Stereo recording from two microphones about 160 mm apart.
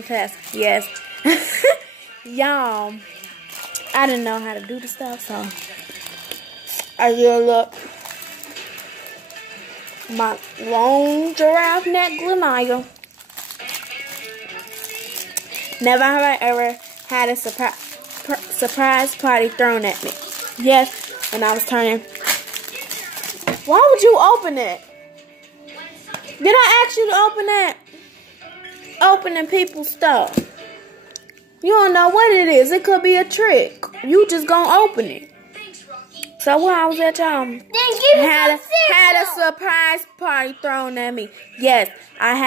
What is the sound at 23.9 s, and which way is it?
A woman's voice, 25° left (ahead or behind).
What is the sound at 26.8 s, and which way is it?
A woman's voice, 25° left (ahead or behind).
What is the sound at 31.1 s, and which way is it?
A child's voice, 20° left (ahead or behind).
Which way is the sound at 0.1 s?
15° left (ahead or behind).